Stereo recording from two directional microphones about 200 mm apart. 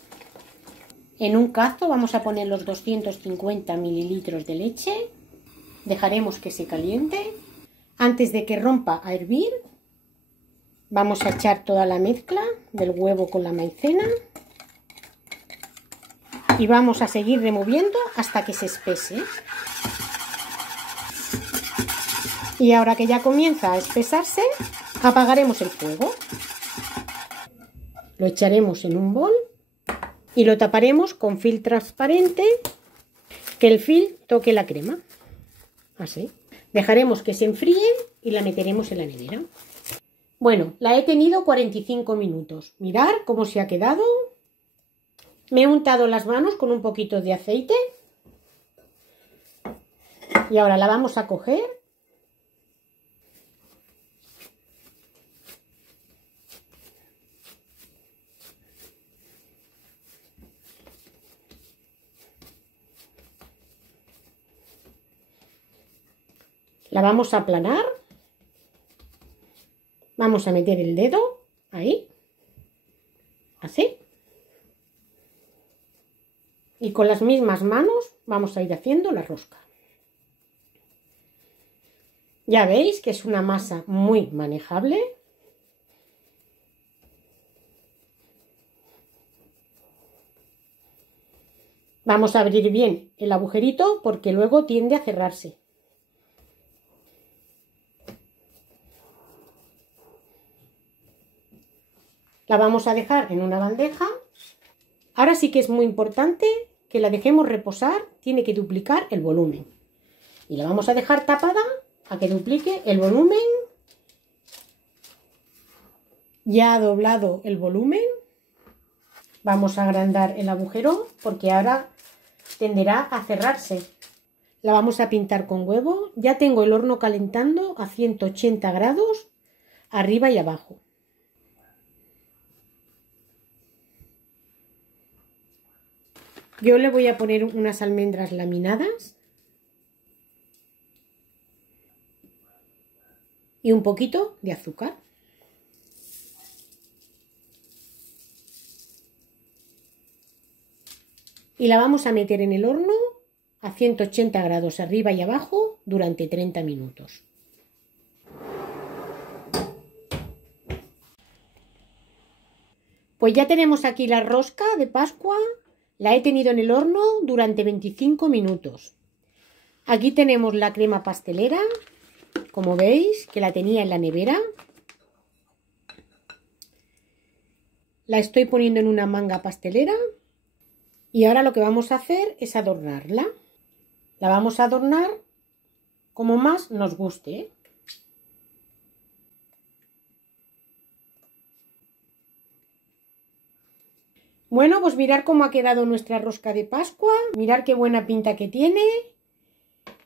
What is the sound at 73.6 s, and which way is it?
Speech, 30° right (ahead or behind).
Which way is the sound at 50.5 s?
20° right (ahead or behind).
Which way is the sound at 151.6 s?
40° right (ahead or behind).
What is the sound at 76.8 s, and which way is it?
Speech, 30° right (ahead or behind).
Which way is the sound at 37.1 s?
25° left (ahead or behind).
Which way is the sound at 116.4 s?
35° right (ahead or behind).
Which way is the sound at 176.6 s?
40° right (ahead or behind).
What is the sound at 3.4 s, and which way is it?
Speech, 10° right (ahead or behind).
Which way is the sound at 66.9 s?
30° right (ahead or behind).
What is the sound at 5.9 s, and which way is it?
A woman's voice, 25° right (ahead or behind).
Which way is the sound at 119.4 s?
20° right (ahead or behind).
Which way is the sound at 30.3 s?
Centre (ahead or behind).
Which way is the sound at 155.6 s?
40° right (ahead or behind).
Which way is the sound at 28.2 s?
20° right (ahead or behind).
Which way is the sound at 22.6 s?
Centre (ahead or behind).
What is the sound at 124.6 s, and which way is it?
Speech, 35° right (ahead or behind).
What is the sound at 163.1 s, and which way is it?
Speech, 35° right (ahead or behind).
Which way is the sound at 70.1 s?
30° right (ahead or behind).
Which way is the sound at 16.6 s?
5° left (ahead or behind).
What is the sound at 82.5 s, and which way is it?
Speech, 30° right (ahead or behind).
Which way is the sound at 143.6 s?
40° right (ahead or behind).